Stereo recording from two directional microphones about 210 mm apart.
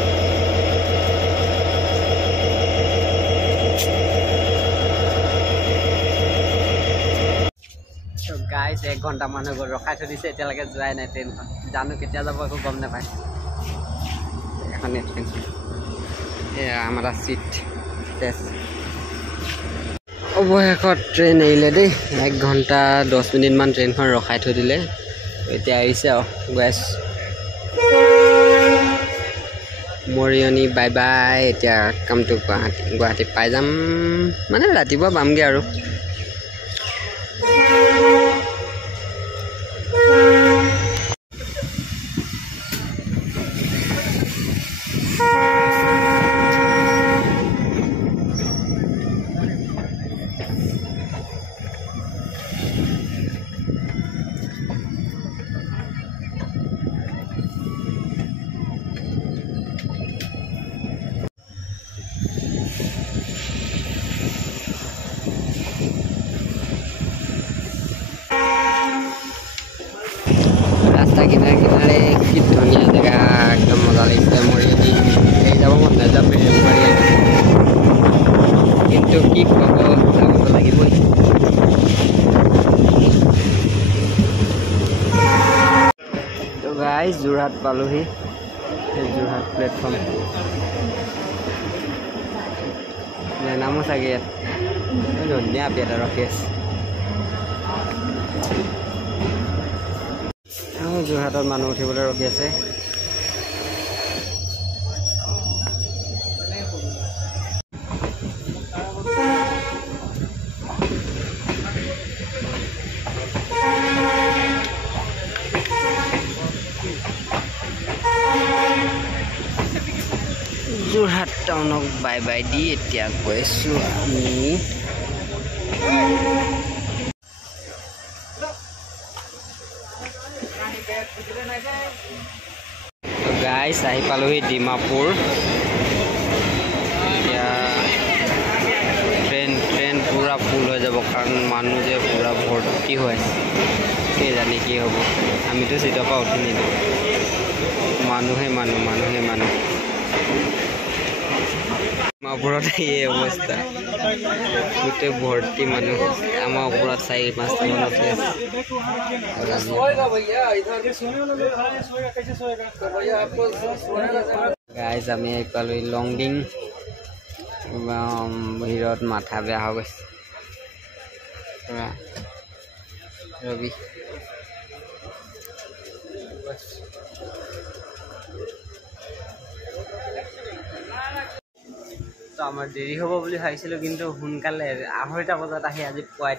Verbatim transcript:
তো গাইজ এক ঘণ্টামান হৈ গ'ল ৰখাই থৈ দিছে এতিয়ালৈকে যোৱাই নাই ট্ৰেইনখন জানো কেতিয়া যাব একো গম নাপায় এখন ট্ৰেইন এয়া আমাৰ চিট টেষ্ট অৱশেষত ট্ৰেইন এৰিলে দেই এক ঘণ্টা দহ মিনিটমান ট্ৰেইনখন ৰখাই থৈ দিলে এতিয়া আহিছে আৰু গৈ আছোঁ মৰিয়নি বাই বাই এতিয়া কাম টু গুৱাহাটী গুৱাহাটী পাই যাম মানে ৰাতিপুৱা পামগৈ আৰু ৰাস্তা কিনাৰে কিনাৰে কি ধুনীয়া জেগা একদম মজা লাগিছে মৰিয়নি এই যাব মন নাযাব কিন্তু কি ক'ব যাবতো লাগিবই তো গাইজ যোৰহাট পালোহি যোৰহাট প্লেটফৰ্ম নামো চাগে ইয়াত ধুনীয়া আপি এটা ৰখি আছে যোৰহাটত মানুহ উঠিবলৈ ৰখি আছে যোৰহাট টাউনক বাই বাই দি এতিয়া গৈছোঁ আমি গাইজ আহি পালোহি ডিমাপুৰ এতিয়া ট্ৰেইন ট্ৰেইন পূৰা ফুল হৈ যাব কাৰণ মানুহ যে পূৰা ভৰ্তি হৈ আছে কি জানি কি হ'ব আমিতো চিটৰ পৰা উঠি নিদিওঁ মানুহে মানুহ মানুহে মানুহ ডিমাপুৰত এই অৱস্থা গোটেই ভৰ্তি মানুহ আমাৰ ওপৰত চাৰি পাঁচটা মানুহ উঠি আছে গাইজ আমি আহি পালোহি লংডিং ভিৰত মাথা বেয়া হৈ গৈছে ৰবি তো আমাৰ দেৰি হ'ব বুলি ভাবিছিলোঁ কিন্তু সোনকালে আঢ়ৈটা বজাত আহি আজি পুৱাই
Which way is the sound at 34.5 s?
20° left (ahead or behind).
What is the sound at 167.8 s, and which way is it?
Speech, 15° right (ahead or behind).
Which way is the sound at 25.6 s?
25° right (ahead or behind).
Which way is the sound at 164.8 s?
10° right (ahead or behind).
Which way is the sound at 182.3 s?
5° right (ahead or behind).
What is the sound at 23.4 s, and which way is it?
A man's voice, centre (ahead or behind).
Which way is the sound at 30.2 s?
5° right (ahead or behind).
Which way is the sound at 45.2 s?
Centre (ahead or behind).